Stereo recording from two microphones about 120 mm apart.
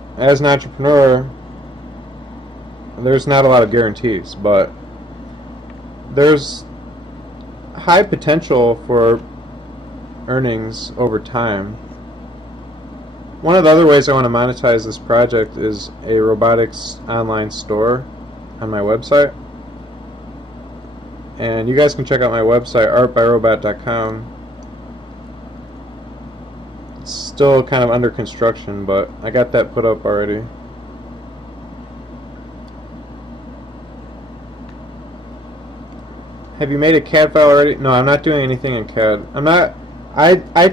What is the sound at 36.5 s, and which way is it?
Speech, 40° right (ahead or behind).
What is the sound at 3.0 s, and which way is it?
A man's voice, 40° right (ahead or behind).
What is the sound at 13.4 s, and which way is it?
A man's voice, 35° right (ahead or behind).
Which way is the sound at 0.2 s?
35° right (ahead or behind).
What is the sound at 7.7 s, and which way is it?
A man's voice, 40° right (ahead or behind).